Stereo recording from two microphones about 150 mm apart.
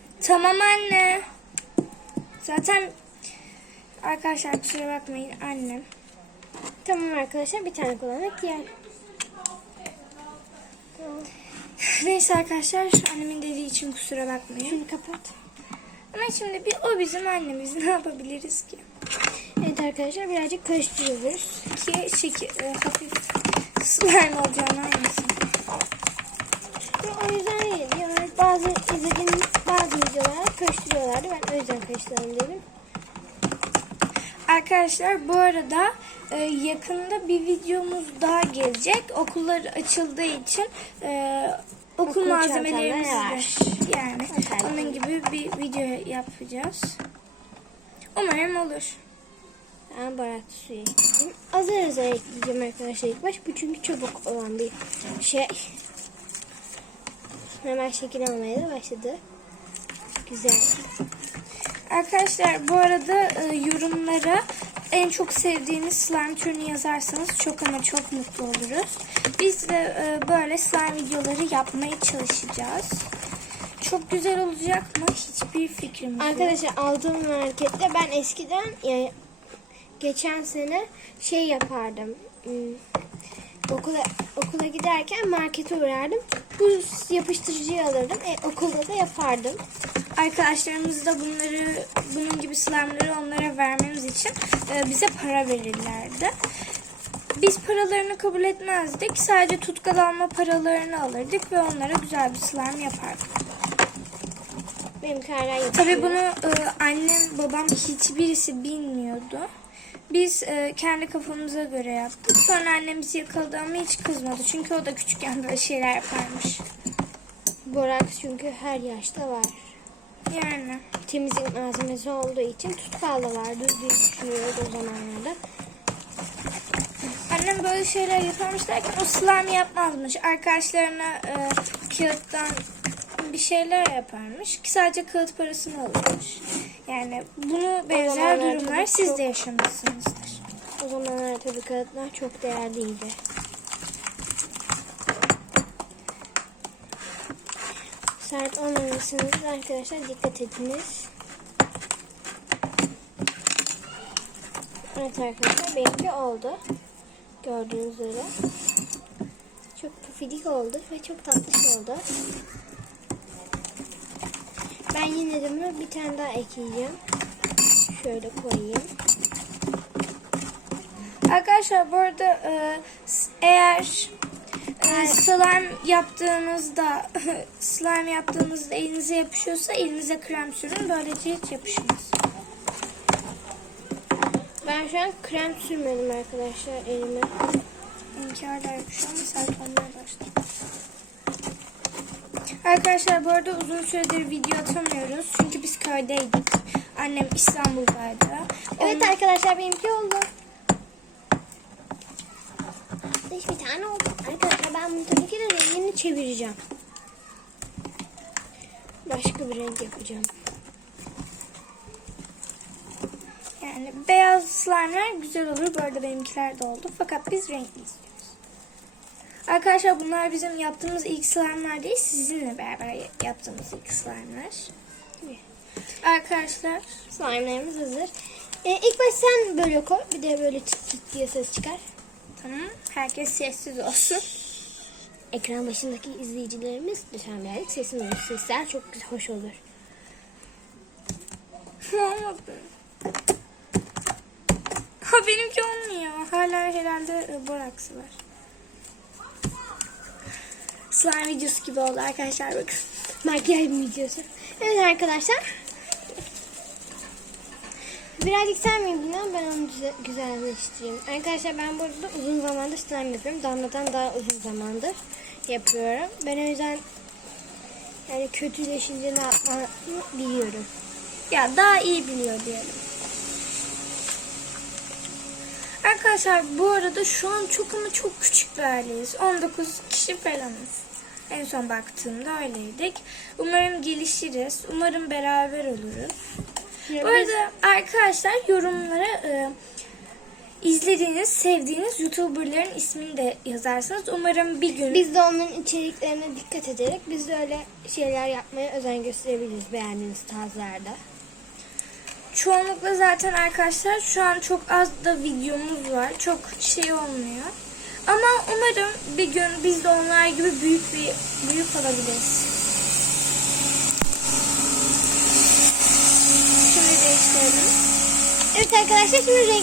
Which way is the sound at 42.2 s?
5° left (ahead or behind).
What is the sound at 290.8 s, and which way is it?
A woman's voice, centre (ahead or behind).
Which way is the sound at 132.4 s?
20° right (ahead or behind).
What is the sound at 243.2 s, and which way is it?
Typing, 25° right (ahead or behind).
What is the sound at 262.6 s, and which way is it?
Speech, 5° left (ahead or behind).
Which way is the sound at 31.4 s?
20° right (ahead or behind).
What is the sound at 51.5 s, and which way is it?
Speech, 5° left (ahead or behind).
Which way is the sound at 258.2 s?
10° left (ahead or behind).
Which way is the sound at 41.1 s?
5° left (ahead or behind).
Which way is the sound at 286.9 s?
5° left (ahead or behind).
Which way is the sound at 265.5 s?
5° left (ahead or behind).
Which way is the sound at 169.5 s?
15° right (ahead or behind).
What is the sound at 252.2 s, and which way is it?
Cutlery, 5° left (ahead or behind).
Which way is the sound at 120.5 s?
Centre (ahead or behind).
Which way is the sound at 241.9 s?
5° left (ahead or behind).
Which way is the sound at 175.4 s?
5° left (ahead or behind).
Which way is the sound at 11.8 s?
10° left (ahead or behind).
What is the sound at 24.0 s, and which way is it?
Female singing, 5° left (ahead or behind).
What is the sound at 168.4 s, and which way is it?
Speech, 25° right (ahead or behind).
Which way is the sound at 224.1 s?
5° left (ahead or behind).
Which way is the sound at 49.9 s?
Centre (ahead or behind).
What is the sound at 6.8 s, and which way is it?
A woman's voice, 5° left (ahead or behind).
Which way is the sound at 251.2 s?
5° left (ahead or behind).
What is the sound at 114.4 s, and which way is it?
Speech, 5° left (ahead or behind).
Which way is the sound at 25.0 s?
15° right (ahead or behind).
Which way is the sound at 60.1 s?
20° right (ahead or behind).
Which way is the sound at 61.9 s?
Centre (ahead or behind).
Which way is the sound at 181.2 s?
5° left (ahead or behind).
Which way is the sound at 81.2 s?
5° left (ahead or behind).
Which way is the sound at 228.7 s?
Centre (ahead or behind).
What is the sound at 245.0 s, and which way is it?
Speech, 5° left (ahead or behind).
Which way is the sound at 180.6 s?
15° right (ahead or behind).